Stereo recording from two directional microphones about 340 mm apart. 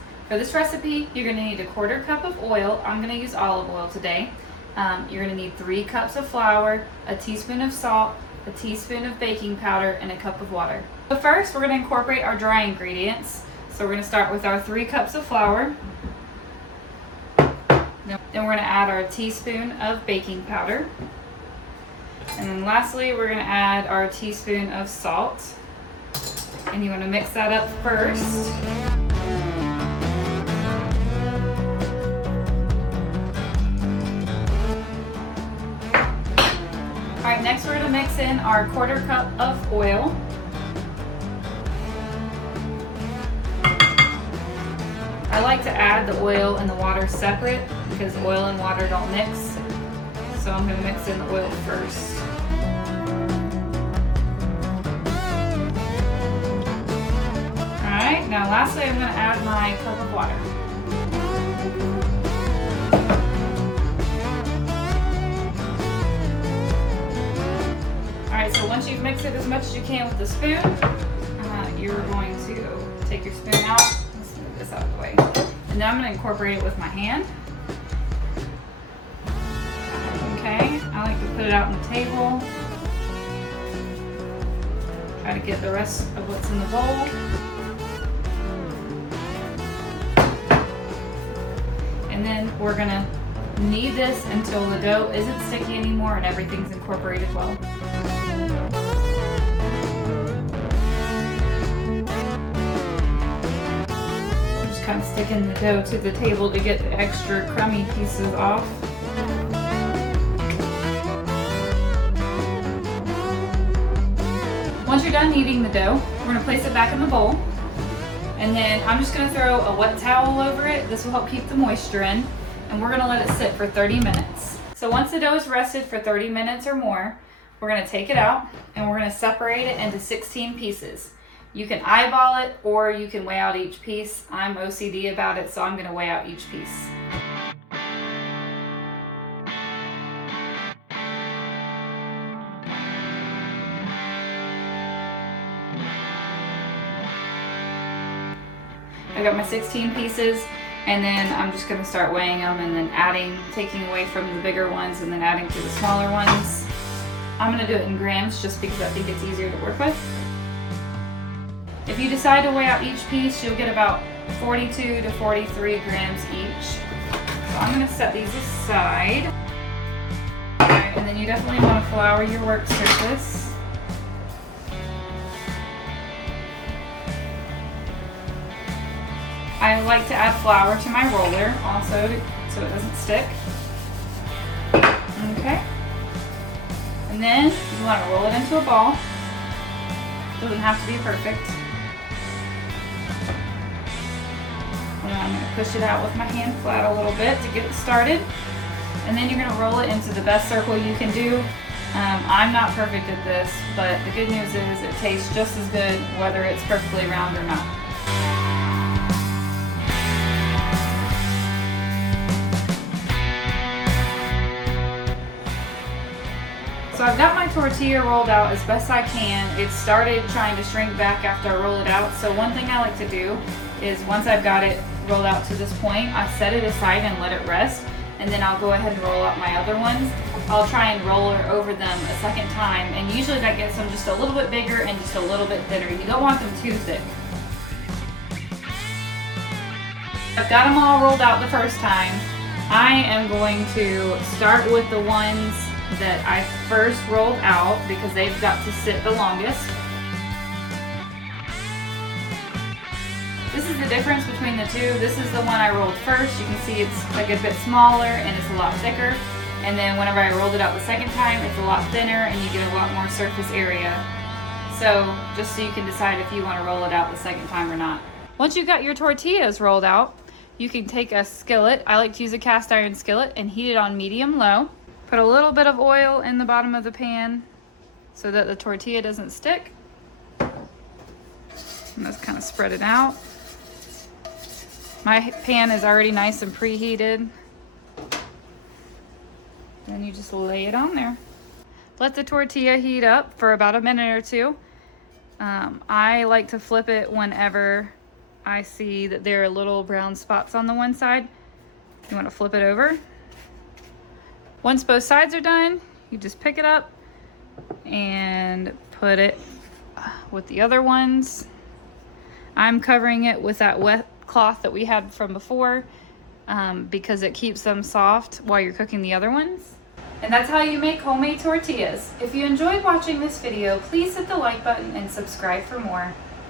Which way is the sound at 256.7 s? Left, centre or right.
Centre.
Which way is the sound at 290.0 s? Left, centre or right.
Left.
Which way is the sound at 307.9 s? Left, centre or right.
Left.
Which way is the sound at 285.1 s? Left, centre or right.
Left.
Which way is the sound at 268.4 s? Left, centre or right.
Centre.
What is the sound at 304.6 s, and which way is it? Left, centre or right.
A woman's voice, left.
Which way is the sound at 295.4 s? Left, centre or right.
Left.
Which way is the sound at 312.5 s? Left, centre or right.
Left.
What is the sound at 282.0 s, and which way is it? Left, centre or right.
A woman's voice, left.